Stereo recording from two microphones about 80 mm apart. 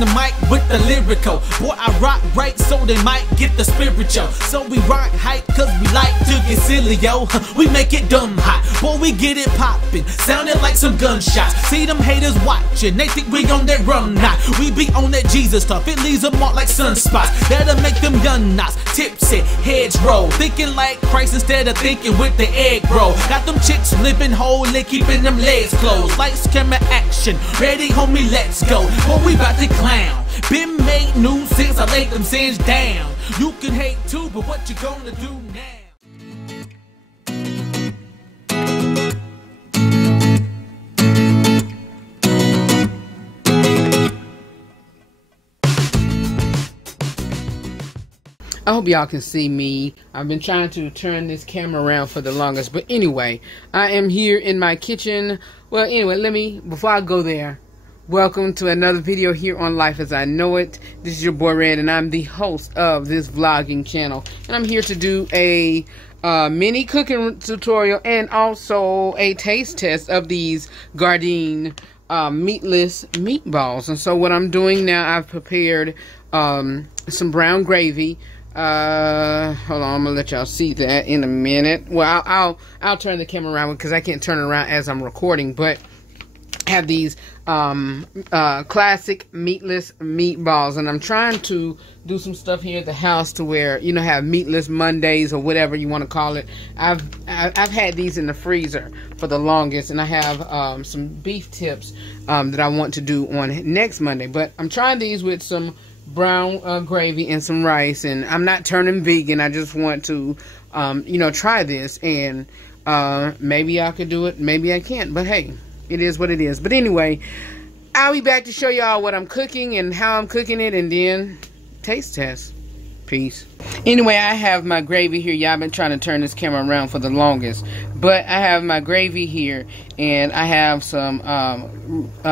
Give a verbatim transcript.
the mic with the lyrical. Boy, I rock right so they might get the spiritual. So we rock hype cause we like to get silly, yo. We make it dumb hot, boy, we get it poppin', sounding like some gunshots. See them haters watching, they think we on that rum knot. We be on that Jesus stuff, it leaves them marked like sunspots. That'll make them young knots tipsy, heads roll, thinking like Christ instead of thinking with the egg roll. Got them chicks living holy, keeping them legs closed. Lights, camera, action, ready homie, let's go. Boy, we bout to clown, been made new since I laid them sins down. You can hate too, but what you gonna do now? I hope y'all can see me. I've been trying to turn this camera around for the longest. But anyway, I am here in my kitchen. Well, anyway, let me, before I go there, welcome to another video here on Life As I Know It. This is your boy Red, and I'm the host of this vlogging channel. And I'm here to do a uh, mini cooking tutorial and also a taste test of these Gardein uh, meatless meatballs. And so what I'm doing now, I've prepared um, some brown gravy. Uh, hold on, I'm gonna let y'all see that in a minute. Well, I'll I'll, I'll turn the camera around because I can't turn it around as I'm recording. But I have these um uh classic meatless meatballs, and I'm trying to do some stuff here at the house to where, you know, have meatless Mondays or whatever you want to call it. I've I've had these in the freezer for the longest, and I have um some beef tips um that I want to do on next Monday. But I'm trying these with some brown uh, gravy and some rice, and I'm not turning vegan. I just want to um you know, try this, and uh maybe I could do it, maybe I can't, but hey, it is what it is. But anyway, I'll be back to show y'all what I'm cooking and how I'm cooking it, and then taste test. Peace. Anyway, I have my gravy here. Y'all been trying to turn this camera around for the longest, but I have my gravy here, and I have some um uh,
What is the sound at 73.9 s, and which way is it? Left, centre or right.
Speech, left.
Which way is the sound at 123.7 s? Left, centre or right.
Centre.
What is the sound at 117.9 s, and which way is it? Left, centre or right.
Speech, left.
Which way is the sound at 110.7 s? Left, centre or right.
Left.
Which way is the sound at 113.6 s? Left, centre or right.
Left.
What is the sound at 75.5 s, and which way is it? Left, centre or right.
Speech, left.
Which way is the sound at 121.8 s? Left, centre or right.
Left.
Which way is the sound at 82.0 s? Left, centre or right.
Left.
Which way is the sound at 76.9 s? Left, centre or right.
Left.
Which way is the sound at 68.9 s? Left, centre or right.
Centre.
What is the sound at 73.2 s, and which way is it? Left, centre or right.
A woman's voice, centre.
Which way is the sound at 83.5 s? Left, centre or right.
Left.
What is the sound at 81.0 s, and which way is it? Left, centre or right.
Speech, left.